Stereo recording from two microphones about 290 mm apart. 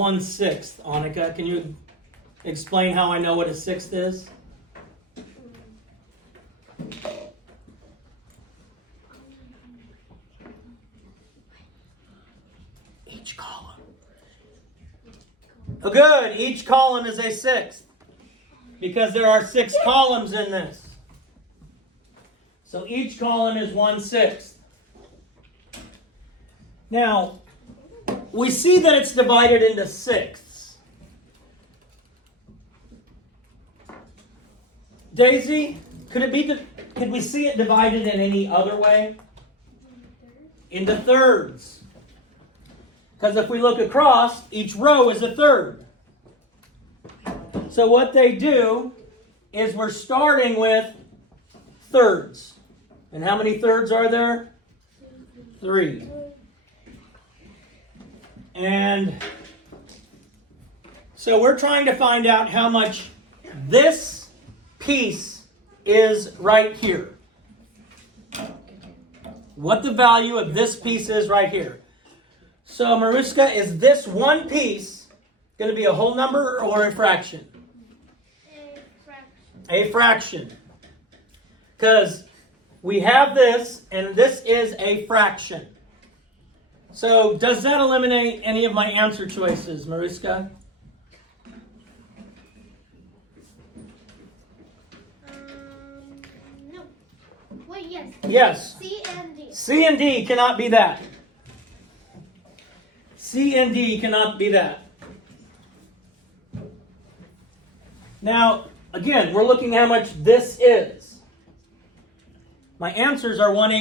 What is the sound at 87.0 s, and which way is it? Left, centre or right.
A man's voice, centre.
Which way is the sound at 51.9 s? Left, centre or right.
Centre.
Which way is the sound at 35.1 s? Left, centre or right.
Centre.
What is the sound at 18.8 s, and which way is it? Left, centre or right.
Speech, right.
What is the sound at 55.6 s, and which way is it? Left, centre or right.
Speech, centre.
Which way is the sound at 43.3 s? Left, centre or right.
Centre.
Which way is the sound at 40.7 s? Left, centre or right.
Left.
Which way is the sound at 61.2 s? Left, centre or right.
Right.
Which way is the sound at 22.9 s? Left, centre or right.
Left.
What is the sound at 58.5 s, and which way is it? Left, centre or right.
Speech, right.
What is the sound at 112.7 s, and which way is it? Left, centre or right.
Speech, centre.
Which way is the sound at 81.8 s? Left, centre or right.
Centre.